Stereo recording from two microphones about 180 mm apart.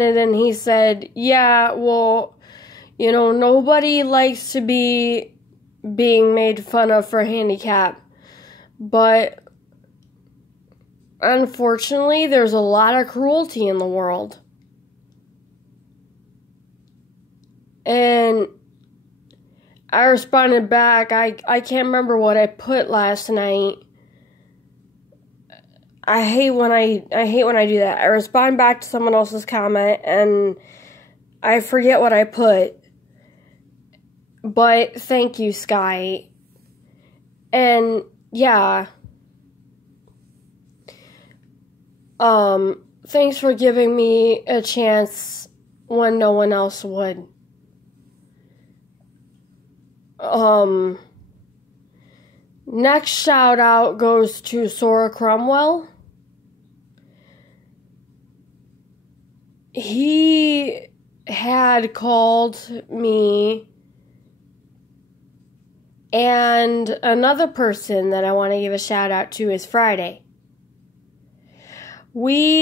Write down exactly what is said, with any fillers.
And then he said, yeah, well, you know, nobody likes to be being made fun of for handicap, but unfortunately, there's a lot of cruelty in the world. And I responded back, I, I can't remember what I put last night. I hate when I, I hate when I do that. I respond back to someone else's comment, and I forget what I put. But thank you, Sky. And, yeah. Um, thanks for giving me a chance when no one else would. Um, next shout out goes to Sora Cromwell. He had called me and another person that I want to give a shout out to is Friday. We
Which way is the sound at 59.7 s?
20° left (ahead or behind).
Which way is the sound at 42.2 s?
20° left (ahead or behind).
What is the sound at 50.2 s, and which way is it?
Speech, 20° left (ahead or behind).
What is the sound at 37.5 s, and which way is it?
A woman's voice, 15° left (ahead or behind).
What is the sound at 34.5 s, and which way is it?
Speech, 20° left (ahead or behind).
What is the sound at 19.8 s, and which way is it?
Speech, 20° left (ahead or behind).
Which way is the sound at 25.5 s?
15° left (ahead or behind).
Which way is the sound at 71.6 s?
15° left (ahead or behind).